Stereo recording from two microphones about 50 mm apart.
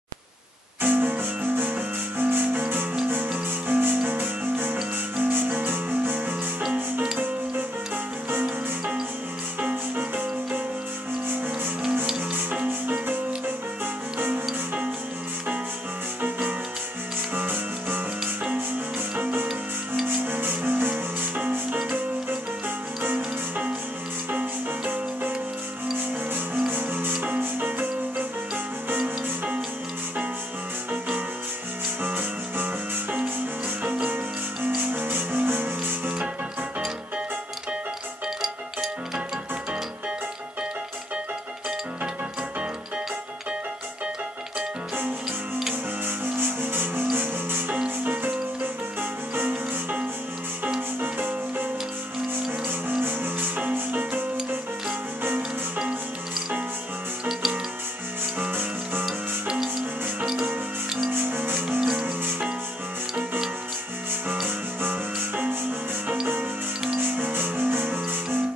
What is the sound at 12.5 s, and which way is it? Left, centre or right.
Music, right.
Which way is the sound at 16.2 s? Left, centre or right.
Right.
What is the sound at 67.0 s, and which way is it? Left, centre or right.
Music, right.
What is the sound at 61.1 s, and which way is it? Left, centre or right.
Music, right.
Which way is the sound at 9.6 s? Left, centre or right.
Right.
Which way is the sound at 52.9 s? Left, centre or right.
Right.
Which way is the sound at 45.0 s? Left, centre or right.
Right.